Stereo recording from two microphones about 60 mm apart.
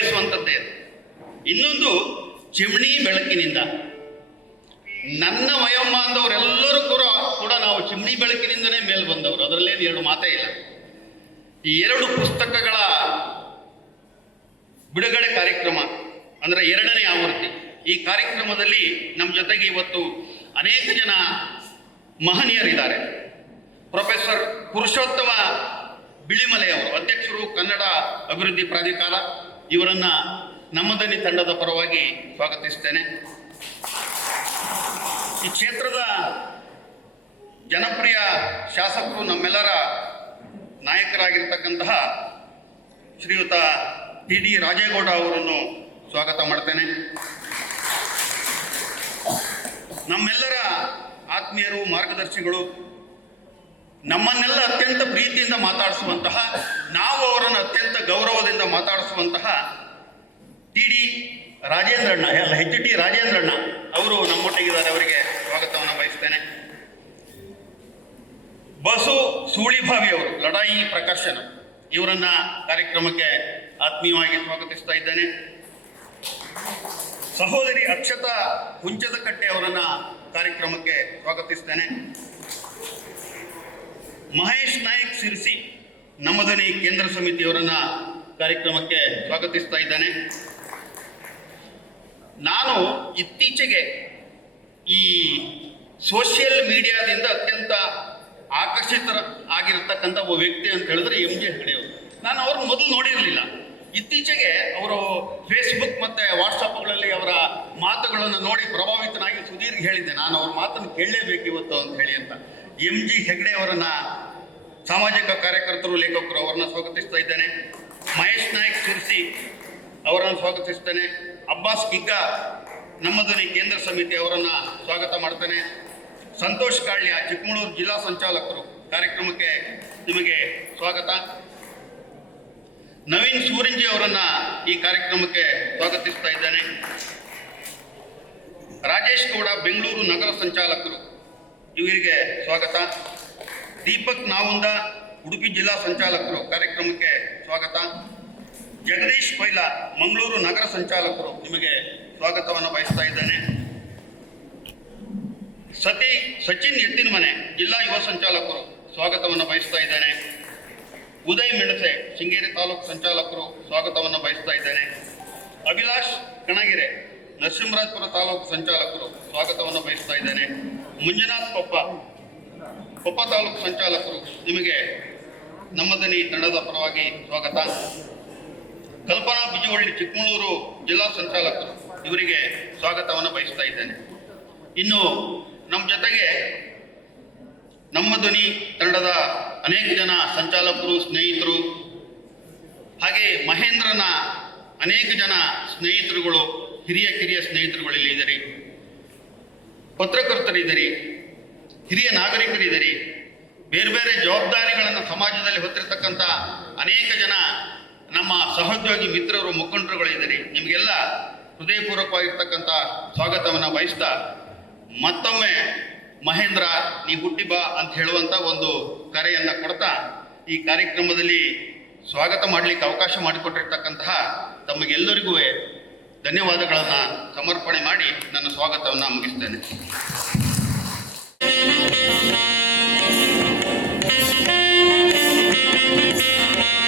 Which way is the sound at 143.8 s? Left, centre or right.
Right.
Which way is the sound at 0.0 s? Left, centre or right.
Right.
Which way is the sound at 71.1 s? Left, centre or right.
Right.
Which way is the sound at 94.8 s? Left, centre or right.
Right.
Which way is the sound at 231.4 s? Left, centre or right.
Right.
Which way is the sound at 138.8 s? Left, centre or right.
Right.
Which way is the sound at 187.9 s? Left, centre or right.
Right.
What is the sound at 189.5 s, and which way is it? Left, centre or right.
A man's voice, right.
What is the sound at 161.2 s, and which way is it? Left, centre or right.
A man's voice, right.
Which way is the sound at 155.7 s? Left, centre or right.
Right.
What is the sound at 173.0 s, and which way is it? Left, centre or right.
A man's voice, right.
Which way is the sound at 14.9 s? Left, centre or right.
Right.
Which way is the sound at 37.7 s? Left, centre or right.
Right.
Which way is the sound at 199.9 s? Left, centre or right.
Right.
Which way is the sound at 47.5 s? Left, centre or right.
Right.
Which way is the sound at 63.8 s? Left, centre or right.
Right.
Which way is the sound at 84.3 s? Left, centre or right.
Right.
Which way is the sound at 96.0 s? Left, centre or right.
Right.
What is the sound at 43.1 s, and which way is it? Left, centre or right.
A man's voice, right.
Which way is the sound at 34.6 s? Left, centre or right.
Right.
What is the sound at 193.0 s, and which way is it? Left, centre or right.
A man's voice, right.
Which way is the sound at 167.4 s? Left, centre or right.
Right.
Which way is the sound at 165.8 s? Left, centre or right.
Right.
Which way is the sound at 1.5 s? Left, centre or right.
Right.